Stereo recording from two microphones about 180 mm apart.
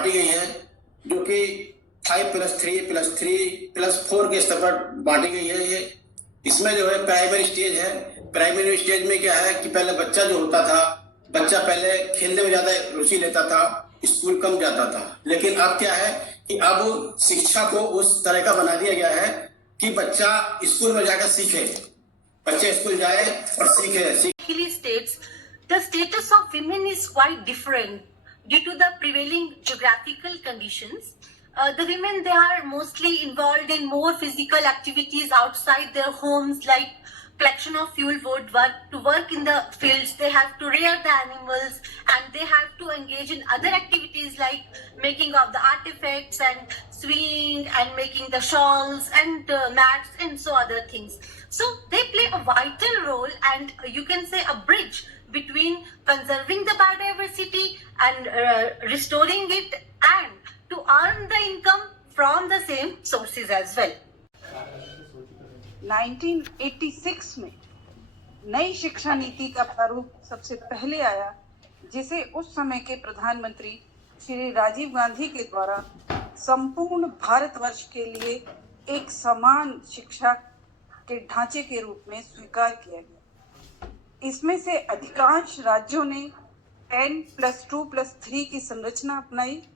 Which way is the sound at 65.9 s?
25° right (ahead or behind).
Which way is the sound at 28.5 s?
15° right (ahead or behind).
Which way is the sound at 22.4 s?
20° right (ahead or behind).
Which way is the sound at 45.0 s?
15° right (ahead or behind).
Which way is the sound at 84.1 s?
25° right (ahead or behind).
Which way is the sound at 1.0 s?
15° right (ahead or behind).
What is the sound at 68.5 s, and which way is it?
A woman's voice, 25° right (ahead or behind).